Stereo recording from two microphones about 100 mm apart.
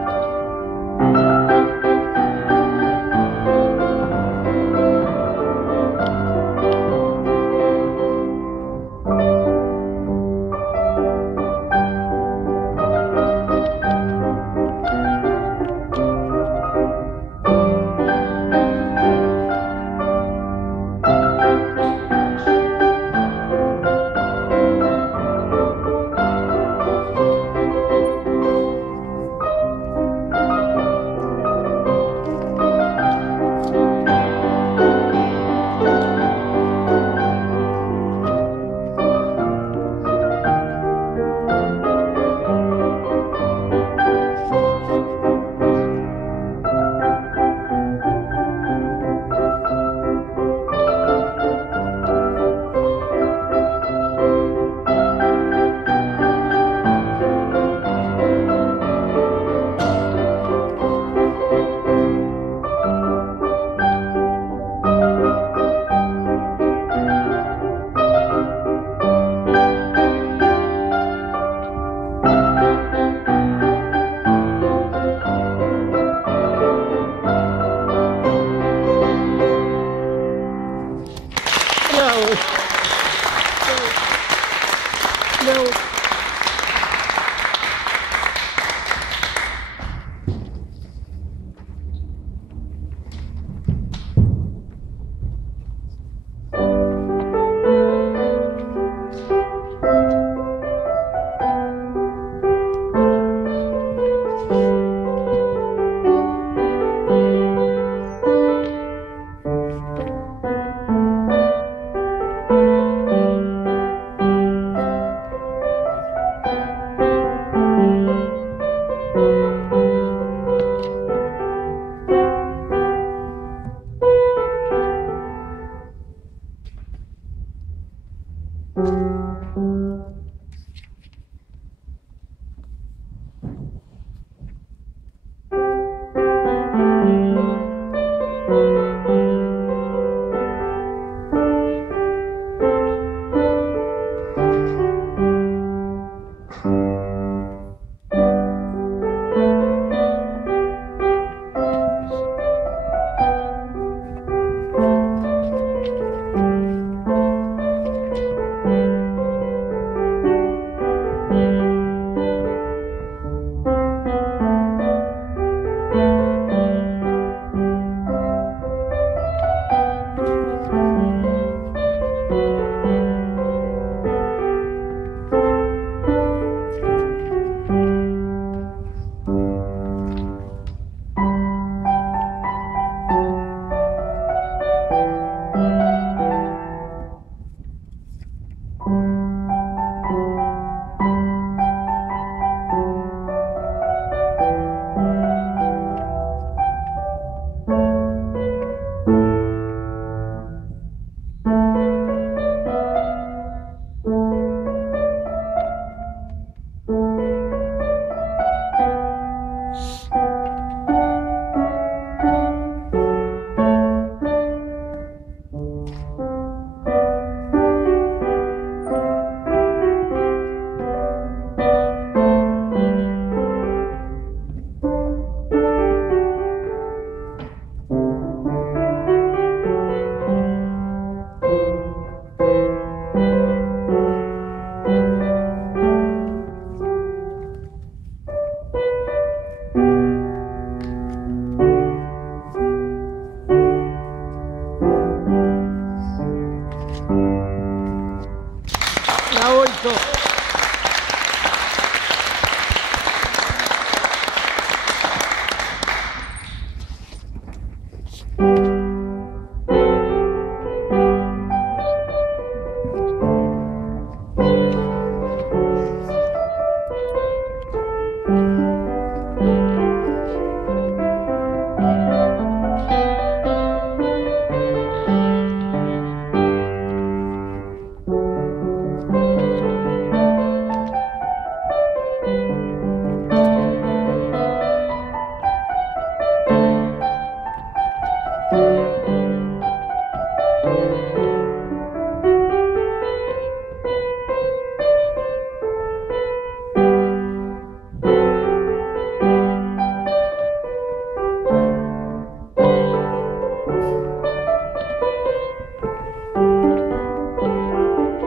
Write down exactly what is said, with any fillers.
No.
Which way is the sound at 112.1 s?
25° left (ahead or behind).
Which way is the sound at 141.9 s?
30° left (ahead or behind).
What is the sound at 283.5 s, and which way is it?
Music, 35° left (ahead or behind).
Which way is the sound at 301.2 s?
25° left (ahead or behind).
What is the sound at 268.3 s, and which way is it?
Music, 30° left (ahead or behind).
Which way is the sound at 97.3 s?
15° left (ahead or behind).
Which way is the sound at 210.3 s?
15° left (ahead or behind).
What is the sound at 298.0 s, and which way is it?
Music, 10° left (ahead or behind).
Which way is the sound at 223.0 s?
45° left (ahead or behind).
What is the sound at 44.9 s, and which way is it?
Music, 10° left (ahead or behind).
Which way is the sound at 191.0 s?
10° left (ahead or behind).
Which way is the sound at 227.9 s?
25° left (ahead or behind).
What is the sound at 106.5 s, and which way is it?
Music, 10° left (ahead or behind).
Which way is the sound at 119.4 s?
25° left (ahead or behind).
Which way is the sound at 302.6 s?
35° left (ahead or behind).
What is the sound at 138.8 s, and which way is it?
Music, 20° left (ahead or behind).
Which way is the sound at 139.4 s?
20° left (ahead or behind).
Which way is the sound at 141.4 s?
15° left (ahead or behind).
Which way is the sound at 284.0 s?
25° left (ahead or behind).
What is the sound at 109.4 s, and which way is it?
Music, 20° left (ahead or behind).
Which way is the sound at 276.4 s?
20° left (ahead or behind).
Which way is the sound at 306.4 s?
20° left (ahead or behind).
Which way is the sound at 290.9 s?
20° left (ahead or behind).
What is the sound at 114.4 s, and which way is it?
Music, 25° left (ahead or behind).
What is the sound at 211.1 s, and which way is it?
Music, 35° left (ahead or behind).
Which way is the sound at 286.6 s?
35° left (ahead or behind).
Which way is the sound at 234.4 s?
15° left (ahead or behind).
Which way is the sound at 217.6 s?
40° left (ahead or behind).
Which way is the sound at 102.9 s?
20° left (ahead or behind).